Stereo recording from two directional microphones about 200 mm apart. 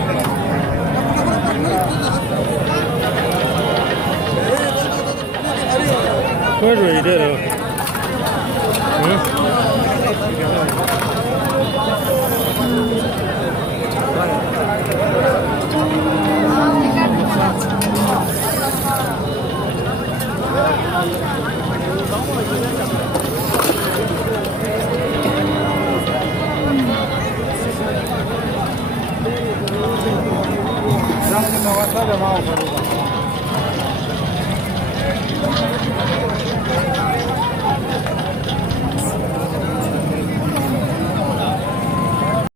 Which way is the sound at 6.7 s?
45° right (ahead or behind).